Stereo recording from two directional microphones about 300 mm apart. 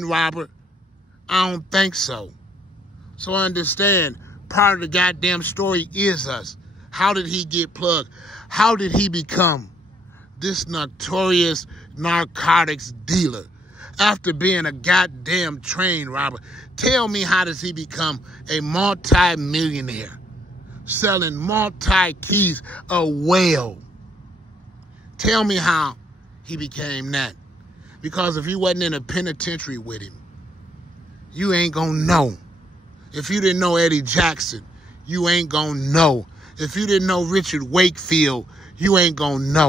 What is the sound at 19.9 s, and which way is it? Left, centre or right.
Speech, centre.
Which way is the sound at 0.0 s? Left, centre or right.
Centre.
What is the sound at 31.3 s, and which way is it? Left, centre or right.
Speech, centre.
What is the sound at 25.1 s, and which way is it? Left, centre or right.
Speech, centre.